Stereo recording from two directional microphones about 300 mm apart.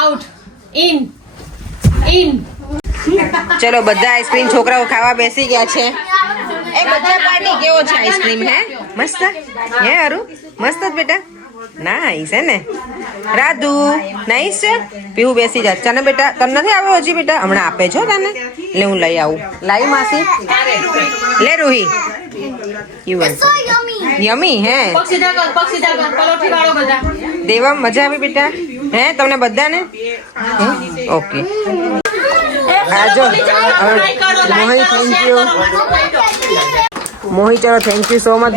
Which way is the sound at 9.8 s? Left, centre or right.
Centre.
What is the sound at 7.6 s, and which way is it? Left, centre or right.
A woman's voice, centre.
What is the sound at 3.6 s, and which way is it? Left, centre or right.
A woman's voice, centre.